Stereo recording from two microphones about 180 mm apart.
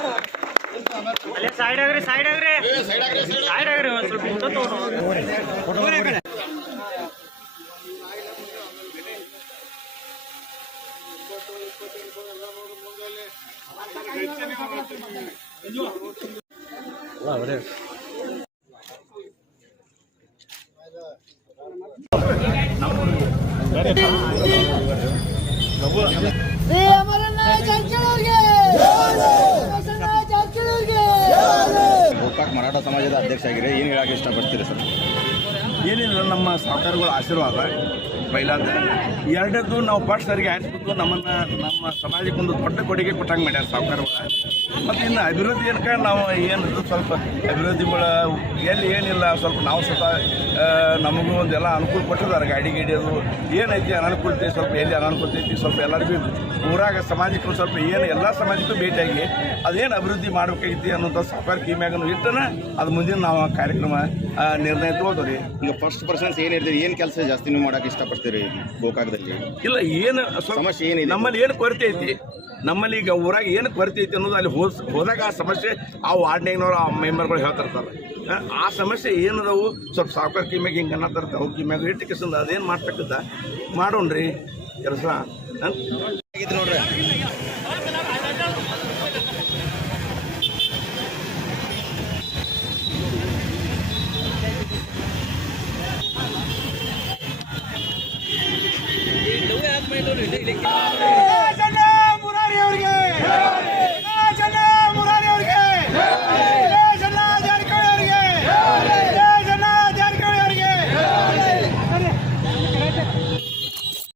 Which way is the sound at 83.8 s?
5° left (ahead or behind).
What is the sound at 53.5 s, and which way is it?
A man's voice, 5° left (ahead or behind).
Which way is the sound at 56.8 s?
10° left (ahead or behind).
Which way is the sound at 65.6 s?
60° left (ahead or behind).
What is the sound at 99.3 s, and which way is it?
Vehicle, 55° left (ahead or behind).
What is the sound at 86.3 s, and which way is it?
Speech, 55° right (ahead or behind).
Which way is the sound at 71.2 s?
Centre (ahead or behind).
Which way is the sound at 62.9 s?
10° left (ahead or behind).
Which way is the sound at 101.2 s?
20° left (ahead or behind).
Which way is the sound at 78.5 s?
10° left (ahead or behind).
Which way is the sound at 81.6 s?
15° left (ahead or behind).